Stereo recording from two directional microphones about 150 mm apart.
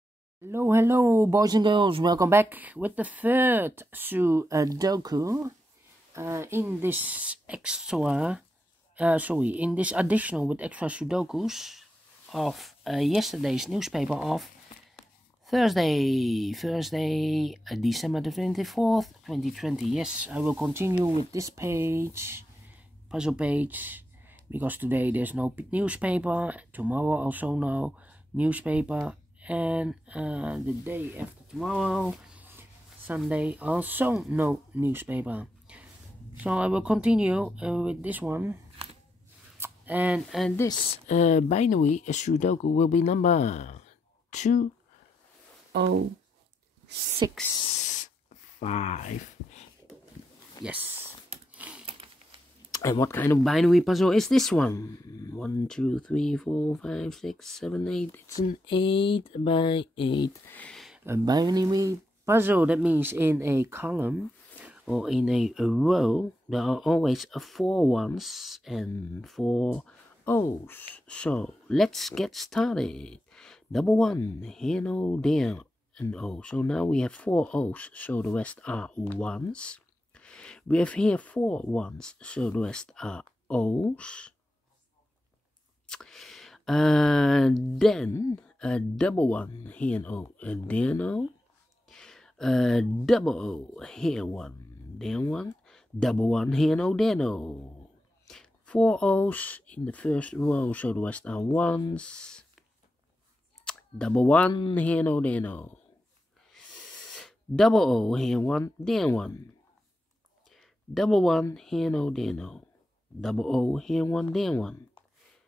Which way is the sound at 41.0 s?
50° left (ahead or behind).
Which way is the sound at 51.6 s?
5° right (ahead or behind).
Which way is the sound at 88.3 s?
5° left (ahead or behind).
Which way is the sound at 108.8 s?
5° left (ahead or behind).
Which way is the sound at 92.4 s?
5° left (ahead or behind).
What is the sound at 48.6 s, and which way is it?
Speech, 50° left (ahead or behind).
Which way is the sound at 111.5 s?
Centre (ahead or behind).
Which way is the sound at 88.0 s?
20° left (ahead or behind).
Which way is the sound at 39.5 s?
15° right (ahead or behind).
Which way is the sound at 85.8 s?
5° left (ahead or behind).